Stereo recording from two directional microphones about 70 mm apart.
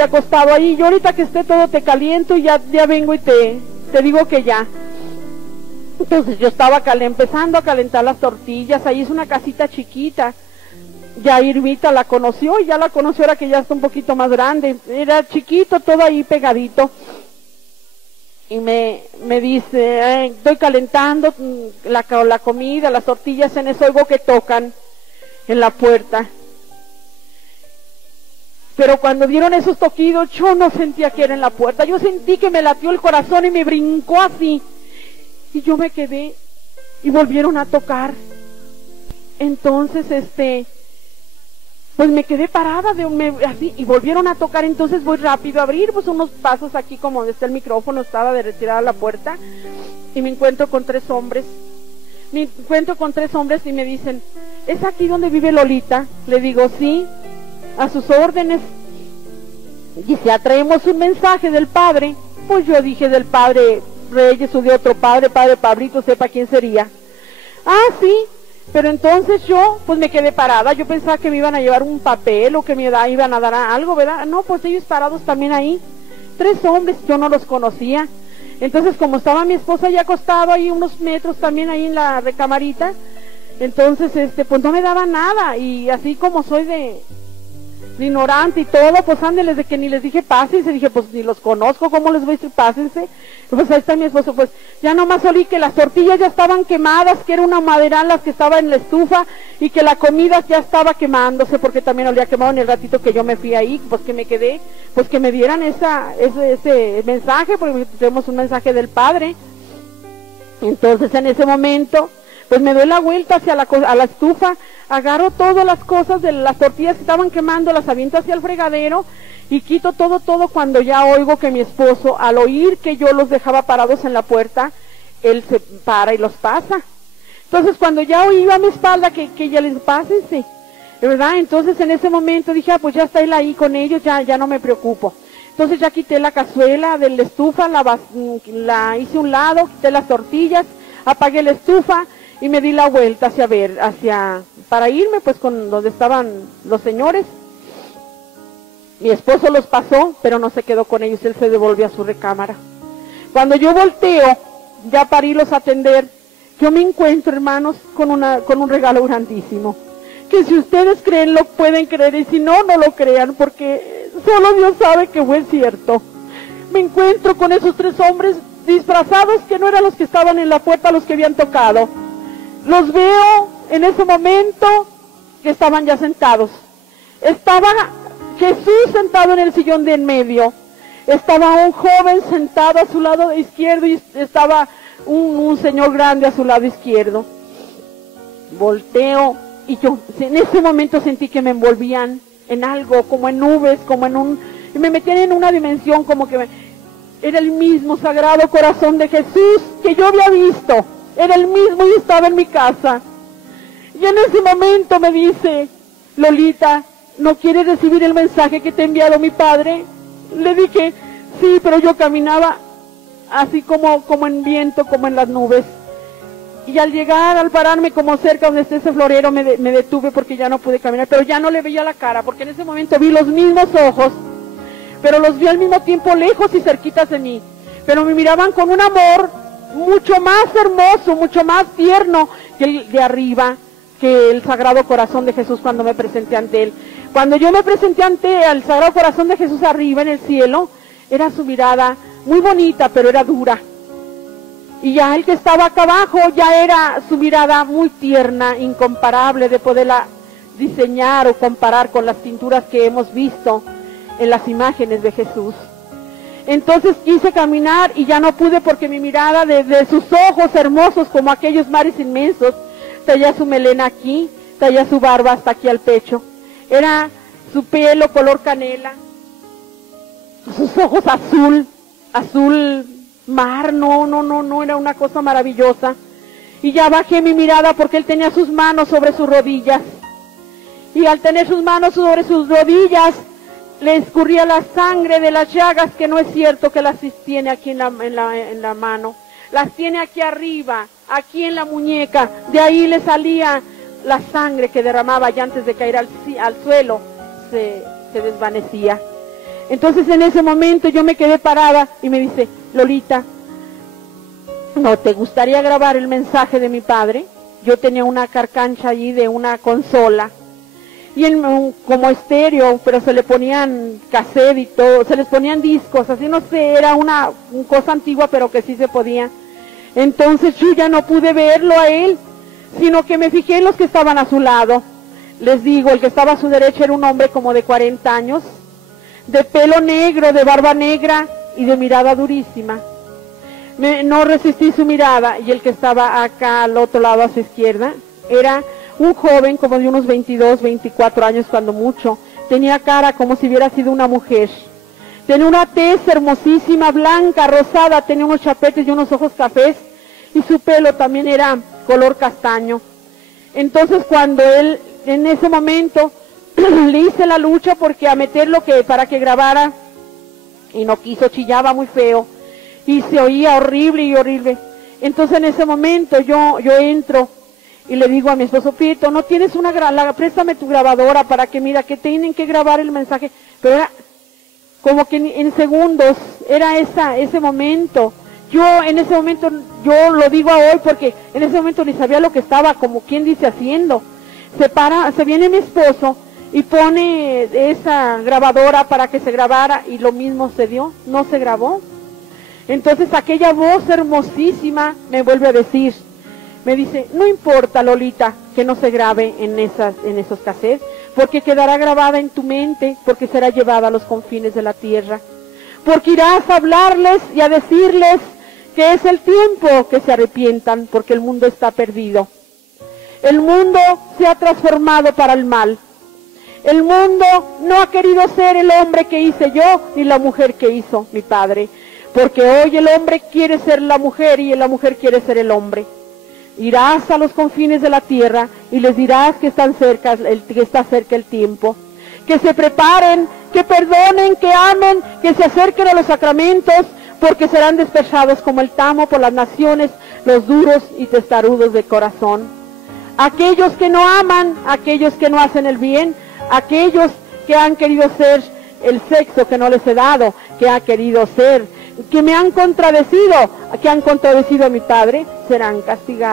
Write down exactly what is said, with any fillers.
acostado ahí. Yo ahorita que esté todo te caliento y ya, ya vengo y te, te digo que ya. Entonces yo estaba empezando a calentar las tortillas. Ahí es una casita chiquita. Ya Irmita la conoció y ya la conoció ahora que ya está un poquito más grande. Era chiquito, todo ahí pegadito. Y me, me dice, eh, estoy calentando la, la comida, las tortillas, en eso oigo que tocan en la puerta. Pero cuando dieron esos toquidos, yo no sentía que era en la puerta. Yo sentí que me latió el corazón y me brincó así. Y yo me quedé y volvieron a tocar. Entonces, este, pues me quedé parada de me, así y volvieron a tocar. Entonces voy rápido a abrir, pues unos pasos aquí como donde está el micrófono, estaba de retirada la puerta. Y me encuentro con tres hombres. Me encuentro con tres hombres y me dicen, ¿es aquí donde vive Lolita? Le digo, sí, a sus órdenes. Dice, traemos un mensaje del padre. Pues yo dije, del padre Reyes o de otro padre, padre Pablito, sepa quién sería. Ah, sí, pero entonces yo, pues me quedé parada. Yo pensaba que me iban a llevar un papel o que me da, iban a dar algo, ¿verdad? No, pues ellos parados también ahí. Tres hombres, yo no los conocía. Entonces, como estaba mi esposa ya acostado ahí unos metros también ahí en la recamarita, entonces, este, pues no me daba nada. Y así como soy de, de ignorante y todo, pues ándeles de que ni les dije pásense. Dije, pues ni los conozco, ¿cómo les voy a decir pásense? Pues ahí está mi esposo, pues ya nomás olí que las tortillas ya estaban quemadas, que era una maderal las que estaba en la estufa y que la comida ya estaba quemándose porque también olía quemado en el ratito que yo me fui ahí, pues que me quedé, pues que me dieran esa, ese, ese mensaje, porque tenemos un mensaje del padre. Entonces en ese momento, pues me doy la vuelta hacia la, a la estufa, agarro todas las cosas de las tortillas que estaban quemando, las aviento hacia el fregadero, y quito todo, todo cuando ya oigo que mi esposo, al oír que yo los dejaba parados en la puerta, él se para y los pasa. Entonces cuando ya oí a mi espalda que, que ya les pásense, ¿verdad? Entonces en ese momento dije, ah, pues ya está él ahí con ellos, ya, ya no me preocupo. Entonces ya quité la cazuela de la estufa, la, la hice a un lado, quité las tortillas, apagué la estufa y me di la vuelta hacia ver, hacia, para irme pues con donde estaban los señores. Mi esposo los pasó, pero no se quedó con ellos, él se devolvió a su recámara. Cuando yo volteo, ya para irlos a atender, yo me encuentro, hermanos, con, una, con un regalo grandísimo. Que si ustedes creen, lo pueden creer, y si no, no lo crean, porque solo Dios sabe que fue cierto. Me encuentro con esos tres hombres disfrazados, que no eran los que estaban en la puerta, los que habían tocado. Los veo en ese momento, que estaban ya sentados. Estaba Jesús sentado en el sillón de en medio, estaba un joven sentado a su lado izquierdo y estaba un, un señor grande a su lado izquierdo. Volteo y yo en ese momento sentí que me envolvían en algo, como en nubes, como en un, y me metían en una dimensión como que me, era el mismo Sagrado Corazón de Jesús que yo había visto, era el mismo y estaba en mi casa. Y en ese momento me dice, Lolita, ¿no quieres recibir el mensaje que te ha enviado mi padre? Le dije, sí, pero yo caminaba así como, como en viento, como en las nubes. Y al llegar, al pararme como cerca donde está ese florero, me, de, me detuve porque ya no pude caminar, pero ya no le veía la cara, porque en ese momento vi los mismos ojos, pero los vi al mismo tiempo lejos y cerquitas de mí. Pero me miraban con un amor mucho más hermoso, mucho más tierno que el de arriba, que el Sagrado Corazón de Jesús cuando me presenté ante él. Cuando yo me presenté ante el Sagrado Corazón de Jesús arriba en el cielo, era su mirada muy bonita, pero era dura. Y ya el que estaba acá abajo, ya era su mirada muy tierna, incomparable, de poderla diseñar o comparar con las pinturas que hemos visto en las imágenes de Jesús. Entonces quise caminar y ya no pude, porque mi mirada desde sus ojos hermosos como aquellos mares inmensos, traía su melena aquí, traía su barba hasta aquí al pecho, era su pelo color canela, sus ojos azul, azul mar, no, no, no, no, era una cosa maravillosa. Y ya bajé mi mirada porque él tenía sus manos sobre sus rodillas, y al tener sus manos sobre sus rodillas, le escurría la sangre de las llagas, que no es cierto que las tiene aquí en la, en la, en la mano, las tiene aquí arriba, aquí en la muñeca, de ahí le salía la sangre que derramaba, y antes de caer al, al suelo se, se desvanecía. Entonces en ese momento yo me quedé parada y me dice: Lolita, ¿no te gustaría grabar el mensaje de mi padre? Yo tenía una carcancha allí de una consola, y en, como estéreo, pero se le ponían cassette y todo, se les ponían discos, así no sé, era una, una cosa antigua, pero que sí se podía. Entonces yo ya no pude verlo a él, sino que me fijé en los que estaban a su lado. Les digo, el que estaba a su derecha era un hombre como de cuarenta años, de pelo negro, de barba negra y de mirada durísima. Me, no resistí su mirada. Y el que estaba acá al otro lado a su izquierda era un joven como de unos veintidós, veinticuatro años cuando mucho. Tenía cara como si hubiera sido una mujer. Tenía una tez hermosísima, blanca, rosada, tenía unos chapetes y unos ojos cafés, y su pelo también era color castaño. Entonces cuando él, en ese momento, le hice la lucha porque a meterlo que para que grabara, y no quiso, chillaba muy feo, y se oía horrible y horrible. Entonces en ese momento yo, yo entro y le digo a mi esposo: Prieto, ¿no tienes una grabadora? Préstame tu grabadora para que mira que tienen que grabar el mensaje. Pero era como que en, en segundos, era esa, ese momento. Yo en ese momento, yo lo digo a hoy porque en ese momento ni sabía lo que estaba, como quien dice, haciendo. Se para, se viene mi esposo y pone esa grabadora para que se grabara, y lo mismo se dio, no se grabó. Entonces aquella voz hermosísima me vuelve a decir, me dice: no importa, Lolita, que no se grabe en, esas, en esos cassettes, porque quedará grabada en tu mente, porque será llevada a los confines de la tierra, porque irás a hablarles y a decirles que es el tiempo que se arrepientan, porque el mundo está perdido. El mundo se ha transformado para el mal. El mundo no ha querido ser el hombre que hice yo, ni la mujer que hizo mi padre, porque hoy el hombre quiere ser la mujer y la mujer quiere ser el hombre. Irás a los confines de la tierra y les dirás que están cerca, el, que está cerca el tiempo, que se preparen, que perdonen, que amen, que se acerquen a los sacramentos, porque serán despechados como el tamo por las naciones, los duros y testarudos de corazón. Aquellos que no aman, aquellos que no hacen el bien, aquellos que han querido ser el sexo que no les he dado, que ha querido ser, que me han contradecido, que han contradecido a mi padre, serán castigados.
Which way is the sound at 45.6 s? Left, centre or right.
Left.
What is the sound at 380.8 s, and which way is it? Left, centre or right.
A man's voice, left.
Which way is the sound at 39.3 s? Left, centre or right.
Left.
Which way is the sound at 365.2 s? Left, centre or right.
Left.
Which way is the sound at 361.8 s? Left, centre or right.
Left.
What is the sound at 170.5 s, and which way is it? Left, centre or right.
Speech, left.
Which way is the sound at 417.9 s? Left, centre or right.
Left.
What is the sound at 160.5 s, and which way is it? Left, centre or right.
Speech, left.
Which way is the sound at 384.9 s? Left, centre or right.
Left.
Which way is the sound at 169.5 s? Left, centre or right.
Left.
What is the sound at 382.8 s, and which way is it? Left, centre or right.
A man's voice, left.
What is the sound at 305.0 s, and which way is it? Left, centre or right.
A woman's voice, left.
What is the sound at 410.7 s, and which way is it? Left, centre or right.
Speech, left.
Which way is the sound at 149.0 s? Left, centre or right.
Left.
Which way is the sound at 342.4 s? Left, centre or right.
Left.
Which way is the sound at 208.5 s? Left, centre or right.
Left.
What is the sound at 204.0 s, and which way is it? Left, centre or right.
Speech, left.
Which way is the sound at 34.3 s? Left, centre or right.
Left.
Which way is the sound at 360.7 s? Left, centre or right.
Left.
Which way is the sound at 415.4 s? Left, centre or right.
Left.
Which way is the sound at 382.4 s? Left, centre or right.
Left.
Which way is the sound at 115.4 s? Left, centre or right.
Left.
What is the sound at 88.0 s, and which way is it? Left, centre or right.
A woman's voice, left.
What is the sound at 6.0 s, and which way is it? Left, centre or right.
A woman's voice, left.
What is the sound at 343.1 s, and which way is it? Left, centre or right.
A man's voice, left.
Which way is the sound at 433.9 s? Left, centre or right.
Left.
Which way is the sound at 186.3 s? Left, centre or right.
Left.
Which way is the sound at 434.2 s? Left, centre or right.
Left.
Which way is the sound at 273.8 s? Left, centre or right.
Left.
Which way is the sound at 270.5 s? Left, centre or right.
Left.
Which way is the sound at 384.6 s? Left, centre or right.
Left.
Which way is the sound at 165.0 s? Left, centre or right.
Left.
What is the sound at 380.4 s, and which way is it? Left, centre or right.
A man's voice, left.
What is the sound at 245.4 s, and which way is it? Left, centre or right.
Speech, left.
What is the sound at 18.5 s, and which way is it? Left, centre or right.
Speech, left.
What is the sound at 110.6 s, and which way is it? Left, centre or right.
Speech, left.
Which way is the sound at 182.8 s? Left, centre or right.
Left.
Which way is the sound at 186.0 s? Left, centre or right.
Left.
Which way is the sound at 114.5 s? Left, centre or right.
Left.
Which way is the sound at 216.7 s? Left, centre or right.
Left.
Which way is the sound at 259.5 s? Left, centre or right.
Left.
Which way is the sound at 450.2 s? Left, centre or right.
Left.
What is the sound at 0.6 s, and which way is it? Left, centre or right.
Speech, left.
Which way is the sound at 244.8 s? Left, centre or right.
Left.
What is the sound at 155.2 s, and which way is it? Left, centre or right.
A woman's voice, left.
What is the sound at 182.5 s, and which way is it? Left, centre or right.
A man's voice, left.